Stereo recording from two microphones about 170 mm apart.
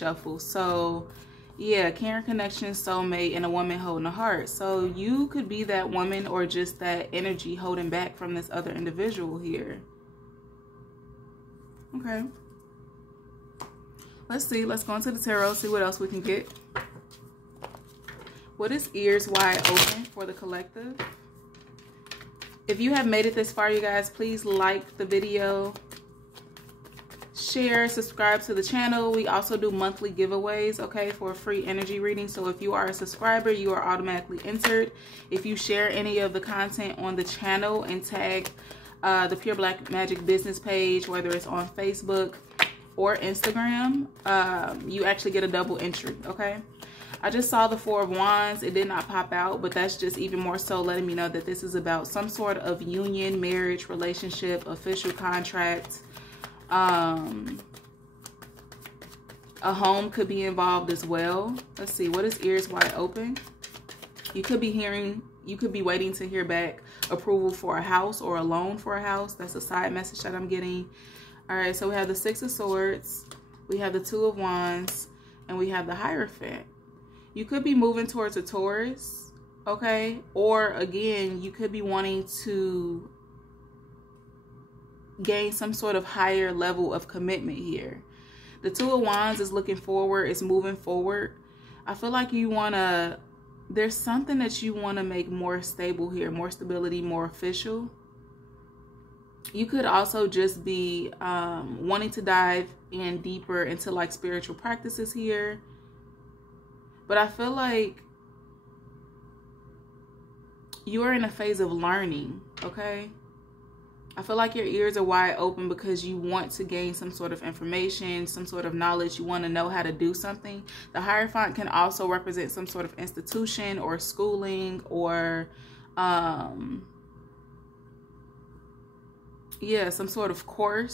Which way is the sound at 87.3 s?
5° left (ahead or behind).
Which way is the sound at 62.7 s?
Centre (ahead or behind).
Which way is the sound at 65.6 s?
5° left (ahead or behind).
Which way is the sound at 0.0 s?
Centre (ahead or behind).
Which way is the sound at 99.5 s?
5° left (ahead or behind).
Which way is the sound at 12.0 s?
15° left (ahead or behind).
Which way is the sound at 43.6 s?
5° left (ahead or behind).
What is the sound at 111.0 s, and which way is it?
Speech, 5° left (ahead or behind).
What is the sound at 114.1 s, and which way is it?
Speech, 5° left (ahead or behind).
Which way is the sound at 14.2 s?
20° left (ahead or behind).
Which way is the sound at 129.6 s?
5° left (ahead or behind).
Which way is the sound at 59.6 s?
5° left (ahead or behind).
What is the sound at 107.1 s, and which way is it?
Speech, 5° left (ahead or behind).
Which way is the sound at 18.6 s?
5° left (ahead or behind).